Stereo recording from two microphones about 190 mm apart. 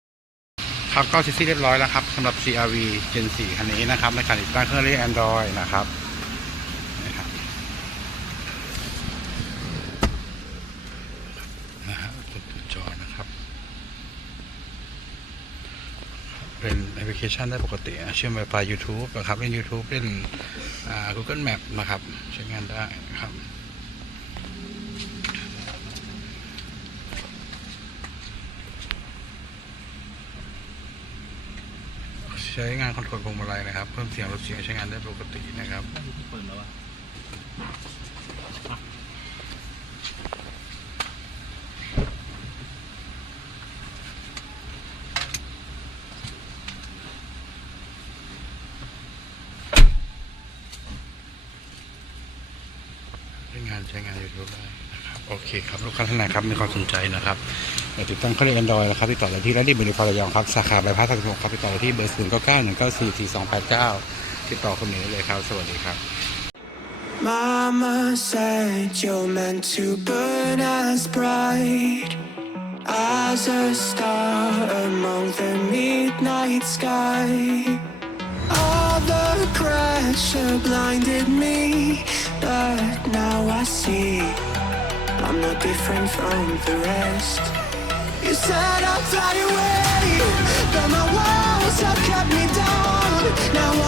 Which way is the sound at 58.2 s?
30° left (ahead or behind).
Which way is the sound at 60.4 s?
45° left (ahead or behind).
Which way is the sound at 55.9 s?
15° left (ahead or behind).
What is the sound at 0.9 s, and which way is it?
Speech, centre (ahead or behind).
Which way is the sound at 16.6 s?
Centre (ahead or behind).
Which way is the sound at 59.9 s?
25° left (ahead or behind).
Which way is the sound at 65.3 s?
10° left (ahead or behind).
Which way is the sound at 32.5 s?
Centre (ahead or behind).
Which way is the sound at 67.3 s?
Centre (ahead or behind).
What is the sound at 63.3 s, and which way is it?
Speech, 25° left (ahead or behind).